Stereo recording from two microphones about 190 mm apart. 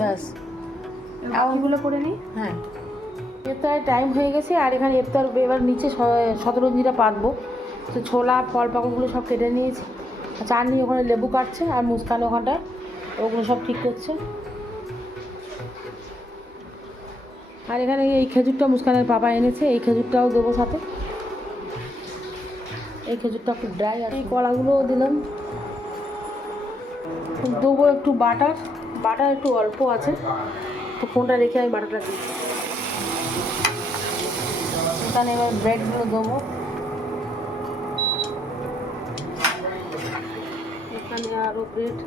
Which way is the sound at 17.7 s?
10° right (ahead or behind).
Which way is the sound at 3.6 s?
15° right (ahead or behind).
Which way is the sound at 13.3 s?
35° right (ahead or behind).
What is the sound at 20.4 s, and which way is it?
A woman's voice, 15° right (ahead or behind).